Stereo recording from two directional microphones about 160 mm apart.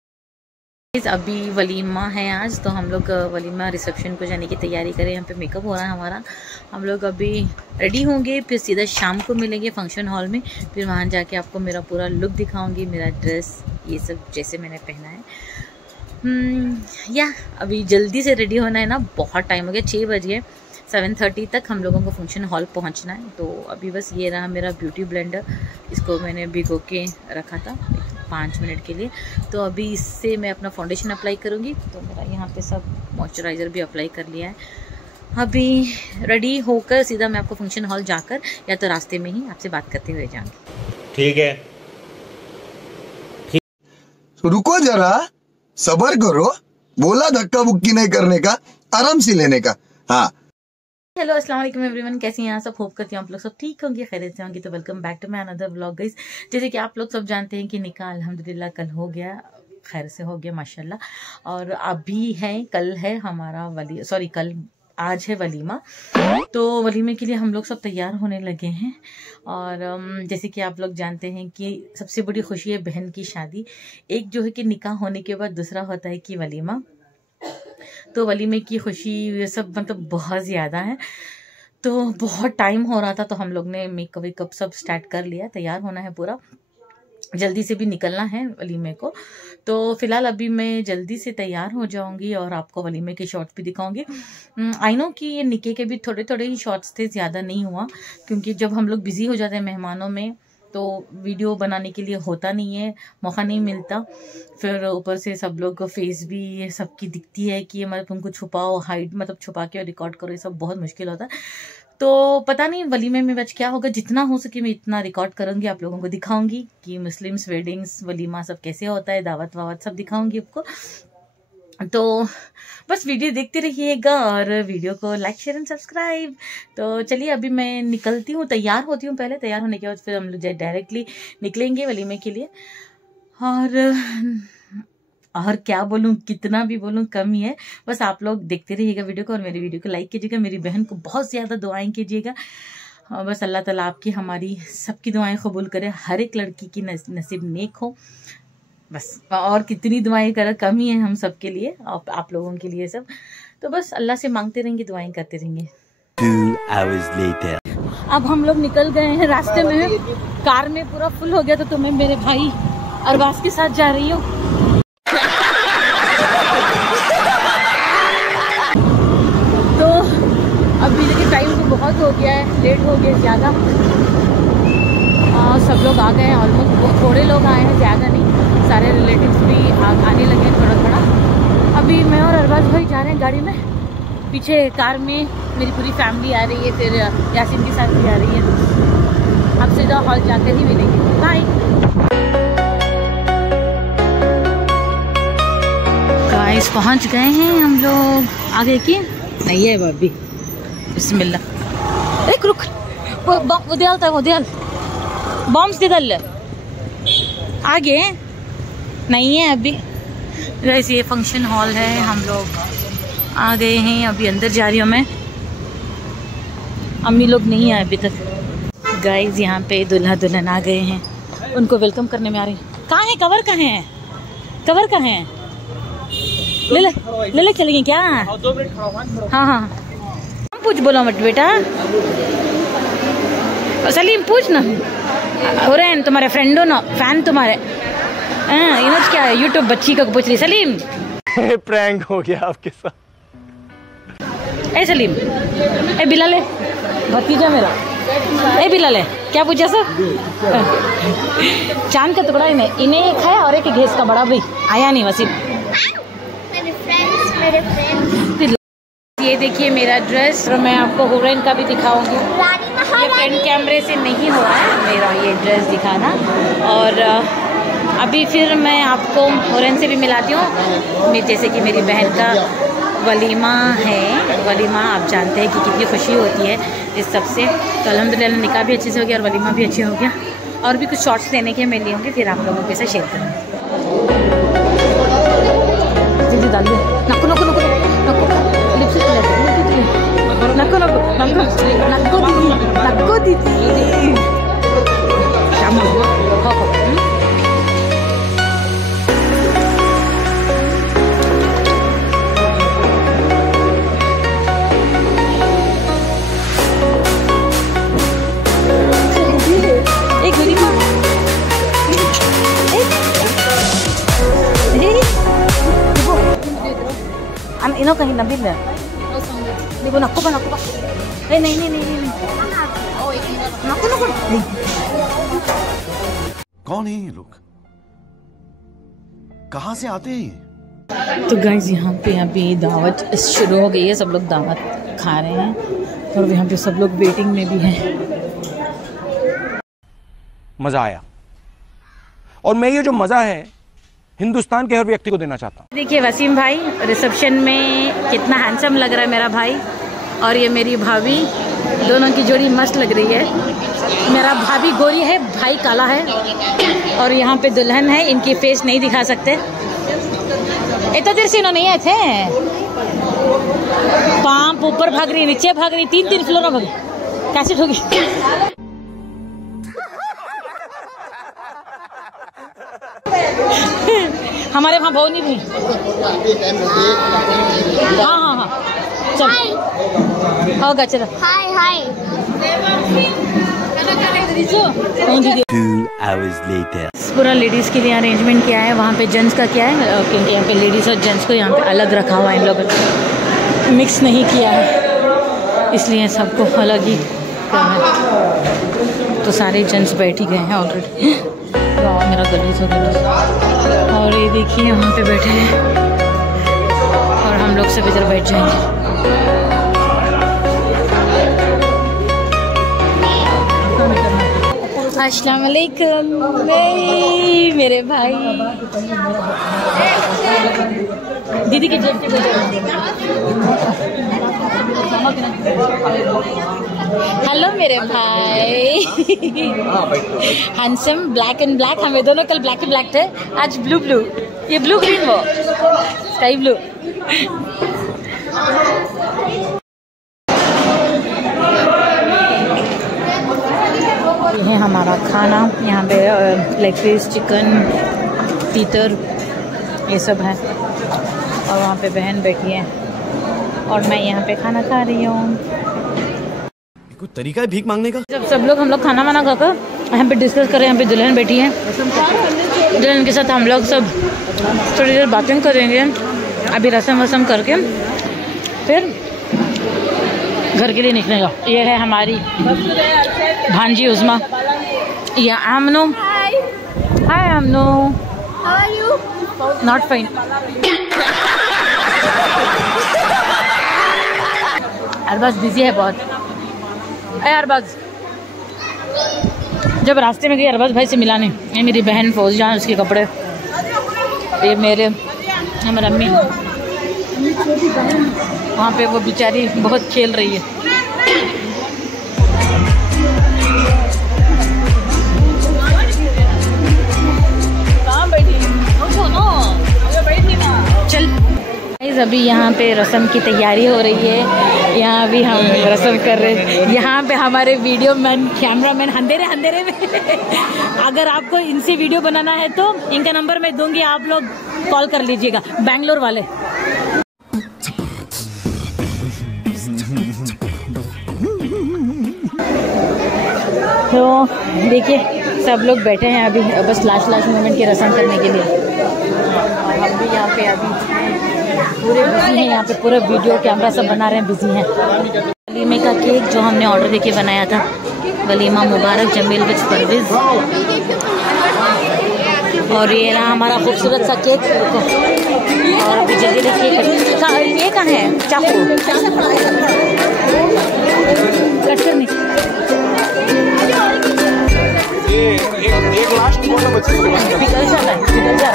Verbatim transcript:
अभी वलीमा है आज, तो हम लोग वलीमा रिसेप्शन को जाने की तैयारी करें। यहाँ पे मेकअप हो रहा है हमारा। हम लोग अभी रेडी होंगे, फिर सीधा शाम को मिलेंगे फंक्शन हॉल में। फिर वहाँ जाके आपको मेरा पूरा लुक दिखाऊंगी, मेरा ड्रेस ये सब जैसे मैंने पहना है। hmm, या अभी जल्दी से रेडी होना है ना, बहुत टाइम हो गया, छः बज गए। सेवन थर्टी तक हम लोगों को फंक्शन हॉल पहुँचना है। तो अभी बस ये रहा मेरा ब्यूटी ब्लेंडर, इसको मैंने भिगो के रखा था पाँच मिनट के लिए। तो अभी इससे मैं अपना फाउंडेशन अप्लाई करूँगी। तो मेरा यहाँ पे सब मॉइस्चराइज़र भी अप्लाई कर लिया है। अभी रेडी होकर सीधा मैं आपको फंक्शन हॉल जाकर या तो रास्ते में ही आपसे बात करते हुए जाऊँगी। ठीक है, तो रुको जरा, सब्र करो, बोला धक्का बुक्की नहीं करने का, आराम से लेने का। हाँ, हेलो अस्सलाम वालेकुम एवरीवन, कैसे हैं आप सब? होप करती हूँ आप लोग सब ठीक होंगे, खैरियत से होंगे। तो welcome back to my another vlog guys. जैसे कि आप लोग सब जानते हैं कि निकाह अल्हम्दुलिल्लाह कल हो गया, खैर से हो गया माशाल्लाह। और अभी है, कल है हमारा वली सॉरी कल आज है वलीमा। तो वलीमे के लिए हम लोग सब तैयार होने लगे हैं। और जैसे कि आप लोग जानते हैं कि सबसे बड़ी खुशी है बहन की शादी। एक जो है कि निकाह होने के बाद दूसरा होता है कि वलीमा। तो वलीमे की खुशी ये सब मतलब बहुत ज़्यादा है। तो बहुत टाइम हो रहा था, तो हम लोग ने मेकअप वेकअप सब स्टार्ट कर लिया, तैयार होना है पूरा, जल्दी से भी निकलना है वलीमे को। तो फिलहाल अभी मैं जल्दी से तैयार हो जाऊंगी और आपको वलीमे के शॉर्ट्स भी दिखाऊंगी। आई नो कि ये निके के भी थोड़े थोड़े ही शॉर्ट्स थे, ज़्यादा नहीं हुआ, क्योंकि जब हम लोग बिज़ी हो जाते हैं मेहमानों में तो वीडियो बनाने के लिए होता नहीं है, मौका नहीं मिलता। फिर ऊपर से सब लोग को फेस भी सबकी दिखती है कि मतलब उनको छुपाओ, हाइड मतलब छुपा के रिकॉर्ड करो, ये सब बहुत मुश्किल होता है। तो पता नहीं वलीमे में बच क्या होगा, जितना हो सके मैं इतना रिकॉर्ड करूँगी, आप लोगों को दिखाऊंगी कि मुस्लिम्स वेडिंग्स वलीमा सब कैसे होता है, दावत वावत सब दिखाऊंगी आपको। तो बस वीडियो देखते रहिएगा और वीडियो को लाइक शेयर एंड सब्सक्राइब। तो चलिए अभी मैं निकलती हूँ, तैयार होती हूँ पहले, तैयार होने के बाद फिर हम लोग डायरेक्टली निकलेंगे वलीमे के लिए। और और क्या बोलूँ, कितना भी बोलूँ कम ही है। बस आप लोग देखते रहिएगा वीडियो को और मेरी वीडियो को लाइक कीजिएगा। मेरी बहन को बहुत ज़्यादा दुआएं कीजिएगा। बस अल्लाह ताला आपकी हमारी सबकी दुआएं कबूल करे, हर एक लड़की की नसीब नेक हो। बस और कितनी दुआएं कर कम ही है हम सब के लिए, आप, आप लोगों के लिए सब। तो बस अल्लाह से मांगते रहेंगे, दुआएं करते रहेंगे। Two hours later. अब हम लोग निकल गए हैं, रास्ते में कार में पूरा फुल हो गया। तो तुम्हें मेरे भाई अरबाज के साथ जा रही हूँ। तो अभी लेकिन टाइम तो बहुत हो गया है, लेट हो गया ज़्यादा। सब लोग आ गए हैं, ऑलमोस्ट थोड़े लोग आए हैं, ज़्यादा नहीं, सारे रिलेटिव्स भी आ, आने लगे हैं थोड़ा थोड़ा। अभी मैं और अरबाज भाई जा रहे हैं गाड़ी में, पीछे कार में मेरी पूरी फैमिली आ रही है, फिर यासीन के साथ भी आ रही है। अब सीधा हॉल जाकर ही मिलेंगे। बाय गाइस, पहुंच गए हैं हम लोग। आगे की नहीं है भाभी, बिस्मिल्लाह। एक रुक, वो दयाल था, वो दयाल बॉम्ब्स दे दल आगे नहीं है अभी। वैसे ये फंक्शन हॉल है, हम लोग आ गए हैं, अभी अंदर जा रही हूँ मैं। अम्मी लोग नहीं आए अभी तक। गाइस यहाँ पे दुल्हा दुल्हन आ गए हैं, उनको वेलकम करने में आ रही हैं। कहाँ है कवर, कहाँ है कवर, कहाँ है? ले ले ले ले चलेंगे क्या? हाँ हाँ पूछ, बोलो मत बेटा, सलीम पूछ ना। हो रहे हैं तुम्हारे फ्रेंड हो ना, फैन तुम्हारे। हाँ इनोज क्या है, यूट्यूब बच्ची को पूछ रही। सलीम प्रैंक हो गया आपके साथ। ए सलीम, ए बिलाल है भतीजा मेरा, ए बिलाल है, क्या पूछा सर? चांद का टुकड़ा इन्हें इन्हें एक है और एक घेस का बड़ा भाई आया नहीं वसीम। मेरे फ्रेंड्स मेरे फ्रेंड्स ये देखिए मेरा ड्रेस, और मैं आपको हुरैन का भी दिखाऊंगी। ये फ्रंट कैमरे से नहीं हो रहा है मेरा ये ड्रेस दिखाना। और अभी फिर मैं आपको हुरैन से भी मिलाती हूँ। जैसे कि मेरी बहन का वलीमा है, वलीमा आप जानते हैं कि कितनी खुशी होती है इस सब से। तो अल्हम्दुलिल्लाह निकाह भी अच्छे से हो गया और वलीमा भी अच्छे हो गया। और भी कुछ शॉर्ट्स लेने के मैं लेंगे, फिर आप लोगों के साथ शेयर करूँगी। जी डाल दो, नको नको नको नको लिपस्टिक नको नको नको नको दीदी नको दीदी। Ano ino kang hinabil na? Di ko naku ba naku ba? Ay nay nay nay nay. Naku naku. कौन है ये लोग? कहाँ से आते हैं? तो गाइस यहाँ पे अभी दावत शुरू हो गई है, सब लोग दावत खा रहे हैं और यहाँ पे सब लोग वेटिंग में भी हैं। मजा आया और मैं ये जो मजा है हिंदुस्तान के हर व्यक्ति को देना चाहता हूँ। देखिए वसीम भाई रिसेप्शन में कितना हैंडसम लग रहा है मेरा भाई, और ये मेरी भाभी, दोनों की जोड़ी मस्त लग रही है। मेरा भाभी गोरी है, भाई काला है, और यहाँ पे दुल्हन है, इनकी फेस नहीं दिखा सकते, इतना देर से इन्होंने नहीं आए थे। पांप ऊपर भाग रही, नीचे भाग रही, तीन तीन फ्लोर भाग, कैसे ठोगी। हमारे वहाँ भवनी भी। हाँ हाँ हाँ चल होगा चलो। हाय हाय। Two hours later. पूरा लेडीज के लिए अरेंजमेंट किया है, वहाँ पे जेंट्स का क्या है, क्योंकि यहाँ पे लेडीज और जेंट्स को यहाँ पे अलग रखा हुआ है, इन लोगों ने मिक्स नहीं किया है, इसलिए सबको अलग ही करना है। तो सारे जेंट्स बैठ ही गए हैं ऑलरेडी। वाह मेरा गलीज हो गया। और ये देखिए वहाँ पे बैठे हैं और हम लोग सब इधर बैठ जाएंगे। अस्सलाम वालेकुम मेरे भाई। दीदी के जेब पे हेलो मेरे भाई। हैंडसम ब्लैक एंड ब्लैक, हमें दोनों कल ब्लैक एंड ब्लैक थे, आज ब्लू ब्लू, ये ब्लू ग्रीन वो स्काई ब्लू। ये है हमारा खाना, यहाँ पे लेग पीस, चिकन, तीतर, ये सब है, और वहाँ पे बहन बैठी है और मैं यहाँ पे खाना खा रही हूँ। कुछ तरीका है भीख मांगने का। जब सब लोग हम लोग खाना वाना खाकर यहाँ पे डिस्कस कर रहे हैं, यहाँ पे दुल्हन बैठी है, दुल्हन के साथ हम लोग सब थोड़ी देर बातें करेंगे, अभी रसम वसम करके फिर घर के लिए निकलेगा। ये है हमारी भांजी उज़मा, ये आमनो। हाय आमनो, how are you? Not fine. Arbaaz busy है बहुत। अरे अरबाज, जब रास्ते में गई अरबाज भाई से मिला नहीं। ये मेरी बहन फौजियान, उसके कपड़े, ये मेरे हमारी अम्मी वहाँ पे वो बेचारी बहुत खेल रही है। कहाँ बैठी? बैठी ना। चल अभी यहाँ पे रस्म की तैयारी हो रही है, यहाँ भी हम रस्म कर रहे हैं। यहाँ पे हमारे वीडियो मैन, कैमरा मैन अंधेरे अंधेरे में अगर आपको इनसे वीडियो बनाना है तो इनका नंबर मैं दूंगी, आप लोग कॉल कर लीजिएगा, बेंगलोर वाले। तो देखिए सब लोग बैठे हैं अभी बस लास्ट लास्ट मोमेंट की रस्म करने के लिए, और हम भी यहाँ पे अभी पूरे बिजी हैं, यहाँ पे पूरा वीडियो कैमरा सब बना रहे हैं, बिजी हैं। वलीमे का केक जो हमने ऑर्डर देके बनाया था, वलीमा मुबारक जमील विद परवेज। और ये रहा हमारा खूबसूरत सा केक, और अभी जल्दी देखिए ये कहाँ है, चाकू कट करनी। एक लास्ट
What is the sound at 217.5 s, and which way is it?
A woman's voice, 10° left (ahead or behind).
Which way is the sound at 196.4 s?
10° left (ahead or behind).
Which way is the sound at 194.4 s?
Centre (ahead or behind).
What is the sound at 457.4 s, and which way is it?
A woman's voice, centre (ahead or behind).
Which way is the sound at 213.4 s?
Centre (ahead or behind).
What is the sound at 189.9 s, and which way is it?
Speech, 5° right (ahead or behind).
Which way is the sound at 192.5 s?
Centre (ahead or behind).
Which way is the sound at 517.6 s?
30° left (ahead or behind).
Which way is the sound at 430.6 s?
40° left (ahead or behind).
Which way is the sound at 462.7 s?
5° right (ahead or behind).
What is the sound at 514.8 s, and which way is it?
A woman's voice, 10° left (ahead or behind).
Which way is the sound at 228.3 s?
40° left (ahead or behind).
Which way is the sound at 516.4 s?
15° left (ahead or behind).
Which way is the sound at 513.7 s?
20° left (ahead or behind).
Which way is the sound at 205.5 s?
5° left (ahead or behind).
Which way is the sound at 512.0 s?
5° left (ahead or behind).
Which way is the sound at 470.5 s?
15° left (ahead or behind).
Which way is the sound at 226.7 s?
30° left (ahead or behind).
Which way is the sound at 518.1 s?
50° left (ahead or behind).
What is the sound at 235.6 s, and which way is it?
A woman's voice, 10° left (ahead or behind).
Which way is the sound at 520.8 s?
50° left (ahead or behind).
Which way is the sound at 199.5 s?
65° left (ahead or behind).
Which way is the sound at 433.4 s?
5° left (ahead or behind).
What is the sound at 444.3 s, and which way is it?
Speech, 25° right (ahead or behind).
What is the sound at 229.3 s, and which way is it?
A woman's voice, 15° left (ahead or behind).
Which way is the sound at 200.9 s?
25° left (ahead or behind).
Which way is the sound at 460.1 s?
10° right (ahead or behind).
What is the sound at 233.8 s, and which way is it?
Speech, centre (ahead or behind).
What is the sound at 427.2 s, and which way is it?
A woman's voice, 40° left (ahead or behind).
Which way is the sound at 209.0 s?
25° left (ahead or behind).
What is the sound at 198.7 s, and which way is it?
Speech, 55° left (ahead or behind).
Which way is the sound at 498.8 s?
5° left (ahead or behind).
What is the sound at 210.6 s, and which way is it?
Speech, 15° left (ahead or behind).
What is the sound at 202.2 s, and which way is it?
Speech, 20° left (ahead or behind).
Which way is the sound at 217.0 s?
25° left (ahead or behind).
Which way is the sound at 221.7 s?
45° left (ahead or behind).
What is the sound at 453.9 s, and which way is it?
Speech, centre (ahead or behind).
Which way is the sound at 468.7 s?
15° left (ahead or behind).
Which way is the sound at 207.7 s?
15° left (ahead or behind).